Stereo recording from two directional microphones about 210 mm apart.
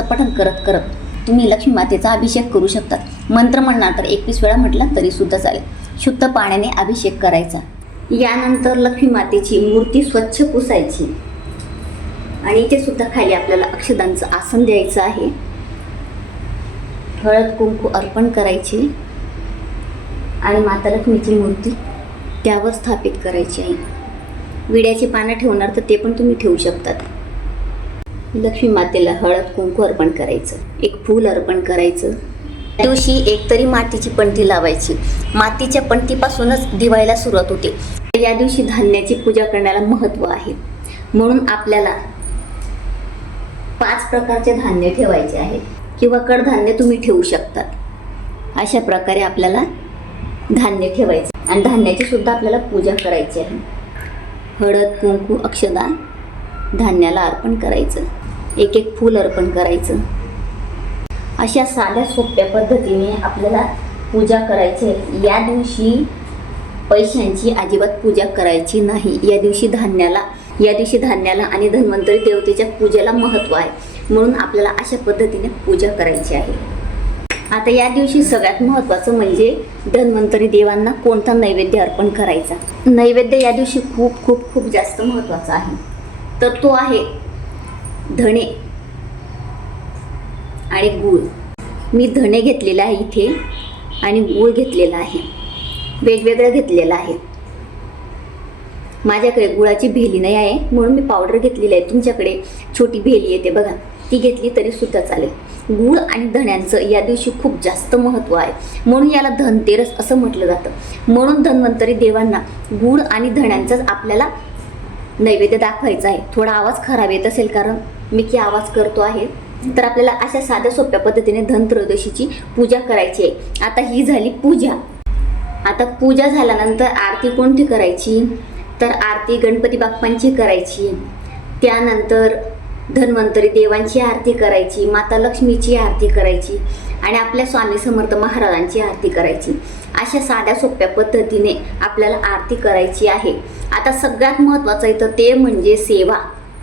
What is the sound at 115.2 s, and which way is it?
A woman's voice, 40° right (ahead or behind).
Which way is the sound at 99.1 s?
40° right (ahead or behind).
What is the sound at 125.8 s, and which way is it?
A woman's voice, 50° right (ahead or behind).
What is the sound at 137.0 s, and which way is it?
A woman's voice, 50° right (ahead or behind).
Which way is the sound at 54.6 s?
35° right (ahead or behind).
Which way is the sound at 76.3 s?
45° right (ahead or behind).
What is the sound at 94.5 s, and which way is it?
A woman's voice, 45° right (ahead or behind).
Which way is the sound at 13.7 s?
45° right (ahead or behind).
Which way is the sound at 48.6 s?
30° right (ahead or behind).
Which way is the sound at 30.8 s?
40° right (ahead or behind).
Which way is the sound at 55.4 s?
25° right (ahead or behind).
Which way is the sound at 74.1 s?
55° right (ahead or behind).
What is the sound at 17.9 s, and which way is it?
A woman's voice, 25° right (ahead or behind).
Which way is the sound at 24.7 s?
45° right (ahead or behind).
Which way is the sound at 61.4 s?
30° right (ahead or behind).